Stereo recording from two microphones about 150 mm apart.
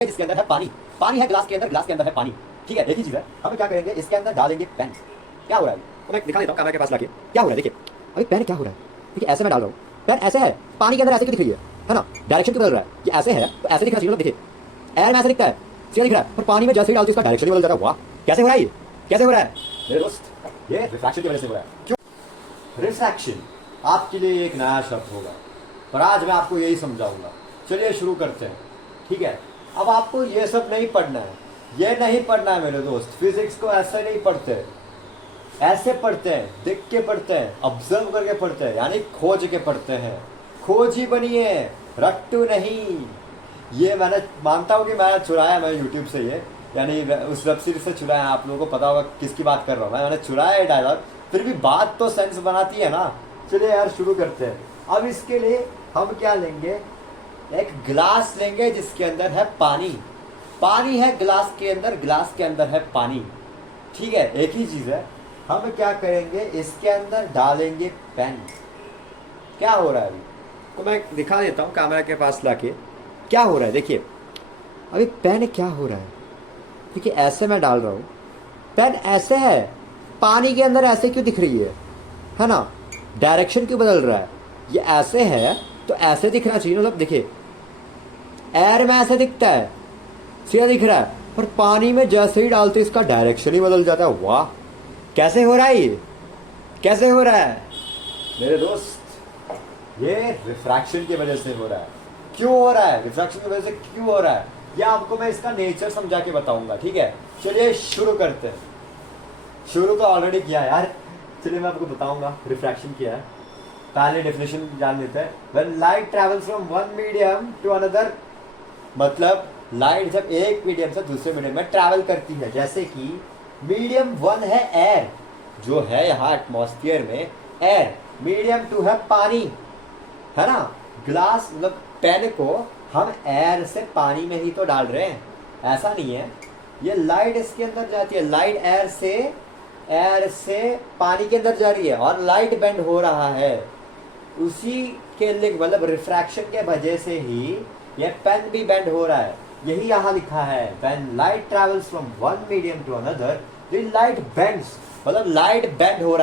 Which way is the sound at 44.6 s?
35° right (ahead or behind).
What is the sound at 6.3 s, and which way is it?
Speech, 85° right.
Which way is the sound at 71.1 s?
80° right.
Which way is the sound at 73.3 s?
45° right (ahead or behind).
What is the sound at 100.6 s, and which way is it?
Speech, 30° right (ahead or behind).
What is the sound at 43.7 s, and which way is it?
Speech, 35° right (ahead or behind).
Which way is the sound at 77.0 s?
35° right (ahead or behind).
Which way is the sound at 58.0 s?
35° right (ahead or behind).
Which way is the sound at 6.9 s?
40° right (ahead or behind).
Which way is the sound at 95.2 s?
45° right (ahead or behind).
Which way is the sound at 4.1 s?
30° right (ahead or behind).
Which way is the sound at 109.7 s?
35° right (ahead or behind).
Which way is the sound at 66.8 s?
30° right (ahead or behind).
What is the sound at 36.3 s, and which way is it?
Speech, 30° right (ahead or behind).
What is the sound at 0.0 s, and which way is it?
A woman's voice, 40° right (ahead or behind).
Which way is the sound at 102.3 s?
30° right (ahead or behind).